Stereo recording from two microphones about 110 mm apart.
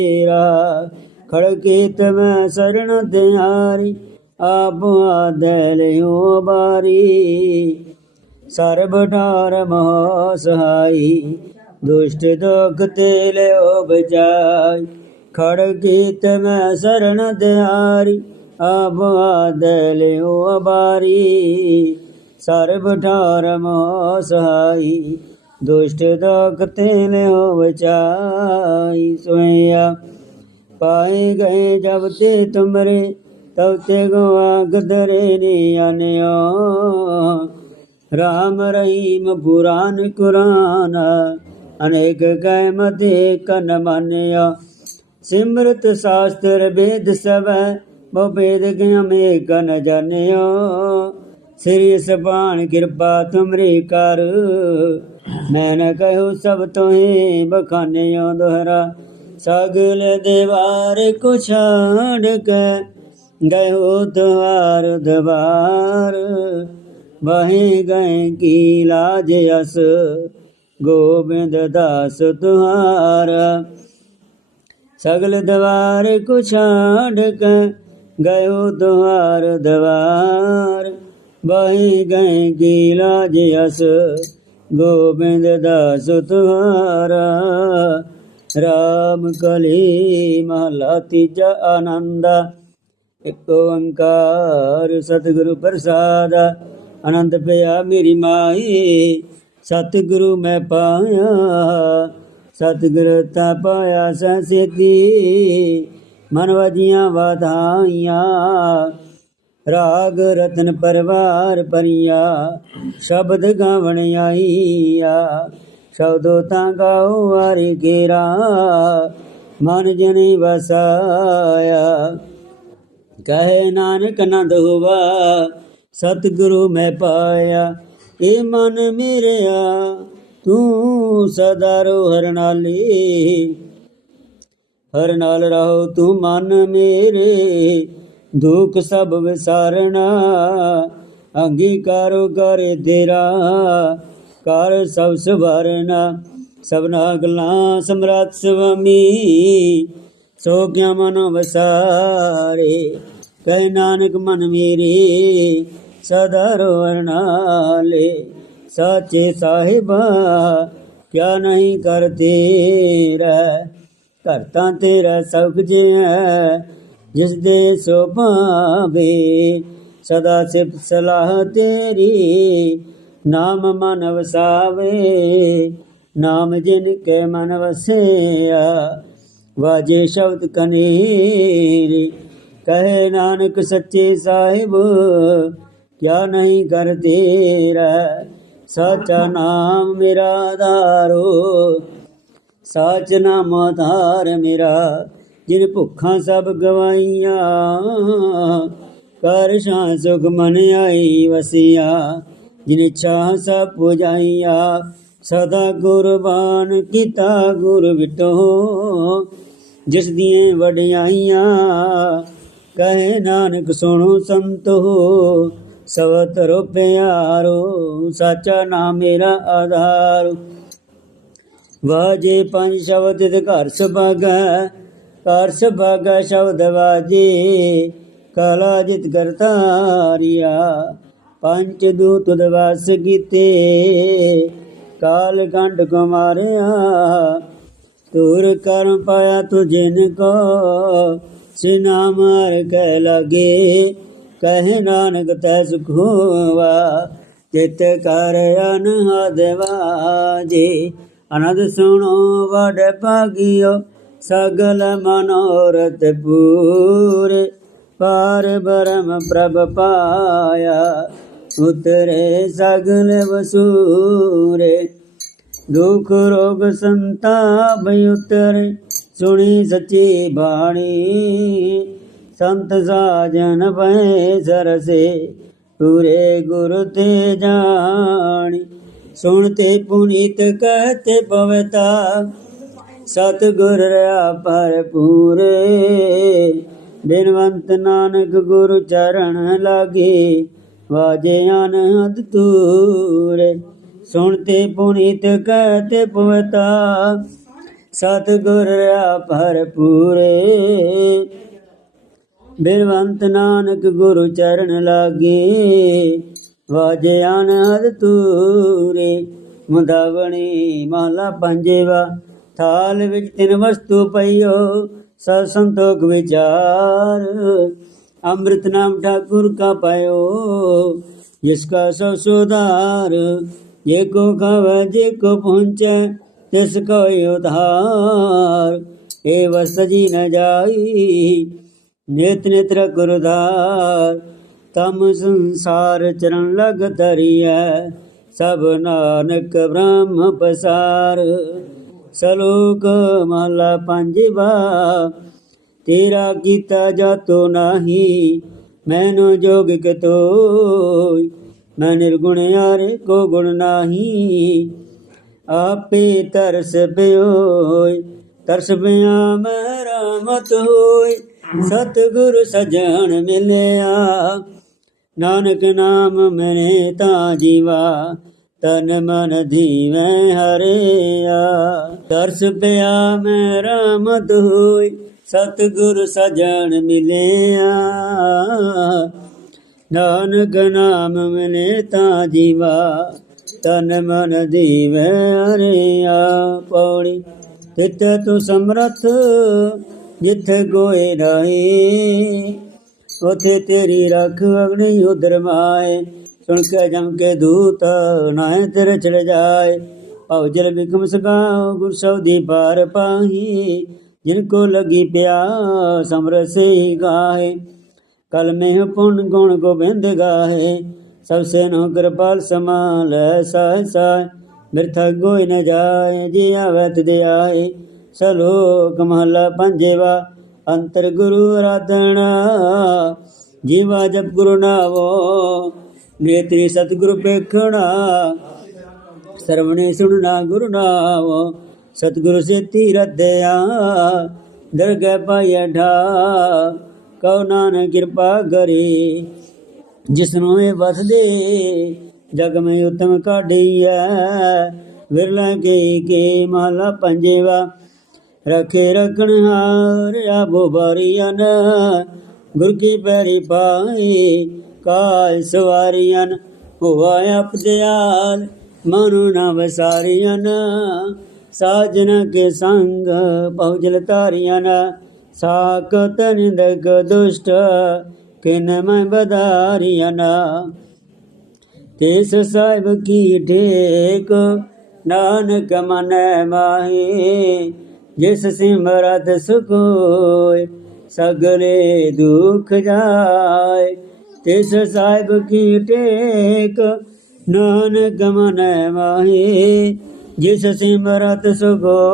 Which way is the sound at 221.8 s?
30° right (ahead or behind).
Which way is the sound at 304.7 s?
35° right (ahead or behind).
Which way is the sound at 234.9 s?
40° right (ahead or behind).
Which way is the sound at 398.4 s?
35° right (ahead or behind).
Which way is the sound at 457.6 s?
60° right (ahead or behind).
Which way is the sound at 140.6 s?
45° right (ahead or behind).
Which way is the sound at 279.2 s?
30° right (ahead or behind).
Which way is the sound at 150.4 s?
35° right (ahead or behind).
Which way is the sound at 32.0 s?
50° right (ahead or behind).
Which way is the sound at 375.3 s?
55° right (ahead or behind).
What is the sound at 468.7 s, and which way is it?
Mantra, 40° right (ahead or behind).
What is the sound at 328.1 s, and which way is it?
Mantra, 40° right (ahead or behind).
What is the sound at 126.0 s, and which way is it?
Mantra, 40° right (ahead or behind).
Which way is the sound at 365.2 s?
45° right (ahead or behind).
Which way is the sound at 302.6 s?
30° right (ahead or behind).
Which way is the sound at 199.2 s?
45° right (ahead or behind).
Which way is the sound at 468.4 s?
40° right (ahead or behind).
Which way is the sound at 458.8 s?
35° right (ahead or behind).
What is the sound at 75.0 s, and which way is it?
Mantra, 35° right (ahead or behind).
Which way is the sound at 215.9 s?
30° right (ahead or behind).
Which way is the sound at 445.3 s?
40° right (ahead or behind).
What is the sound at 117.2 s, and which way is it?
Mantra, 35° right (ahead or behind).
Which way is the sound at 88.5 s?
45° right (ahead or behind).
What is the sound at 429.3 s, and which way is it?
Mantra, 40° right (ahead or behind).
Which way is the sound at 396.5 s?
45° right (ahead or behind).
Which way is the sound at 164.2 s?
40° right (ahead or behind).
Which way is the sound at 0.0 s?
40° right (ahead or behind).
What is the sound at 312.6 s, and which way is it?
Mantra, 35° right (ahead or behind).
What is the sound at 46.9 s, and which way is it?
Mantra, 35° right (ahead or behind).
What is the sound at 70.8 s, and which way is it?
Mantra, 35° right (ahead or behind).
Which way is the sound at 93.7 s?
30° right (ahead or behind).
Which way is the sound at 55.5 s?
35° right (ahead or behind).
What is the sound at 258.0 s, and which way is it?
Mantra, 30° right (ahead or behind).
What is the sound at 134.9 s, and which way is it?
Mantra, 45° right (ahead or behind).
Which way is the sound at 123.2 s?
35° right (ahead or behind).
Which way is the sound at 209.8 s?
50° right (ahead or behind).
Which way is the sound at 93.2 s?
35° right (ahead or behind).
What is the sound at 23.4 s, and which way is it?
Mantra, 30° right (ahead or behind).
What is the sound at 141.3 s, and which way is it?
Mantra, 40° right (ahead or behind).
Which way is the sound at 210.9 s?
35° right (ahead or behind).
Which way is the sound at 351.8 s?
40° right (ahead or behind).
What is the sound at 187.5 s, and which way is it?
Speech, 40° right (ahead or behind).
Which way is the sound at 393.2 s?
40° right (ahead or behind).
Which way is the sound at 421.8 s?
40° right (ahead or behind).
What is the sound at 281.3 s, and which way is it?
Mantra, 50° right (ahead or behind).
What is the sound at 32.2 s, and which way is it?
Mantra, 35° right (ahead or behind).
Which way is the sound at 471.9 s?
40° right (ahead or behind).